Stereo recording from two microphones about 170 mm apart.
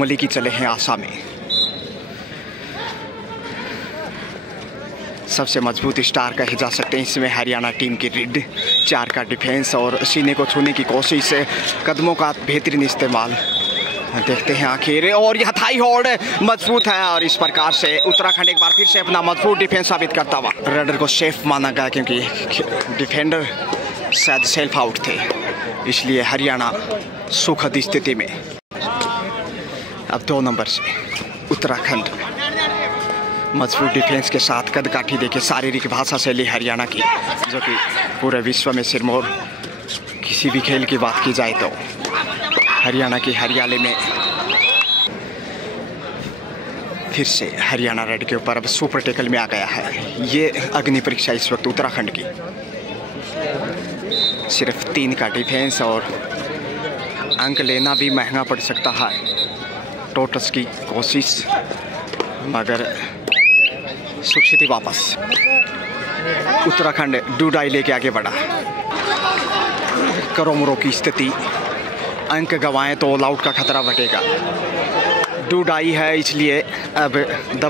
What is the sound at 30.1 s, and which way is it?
A man's voice, 20° left (ahead or behind).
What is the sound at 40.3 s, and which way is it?
Speech, 5° right (ahead or behind).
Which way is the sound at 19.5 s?
5° left (ahead or behind).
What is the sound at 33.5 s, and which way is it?
A man's voice, centre (ahead or behind).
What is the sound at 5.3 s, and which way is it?
Speech, 5° left (ahead or behind).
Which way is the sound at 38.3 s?
5° left (ahead or behind).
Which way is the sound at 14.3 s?
5° left (ahead or behind).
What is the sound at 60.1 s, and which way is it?
Speech, 5° left (ahead or behind).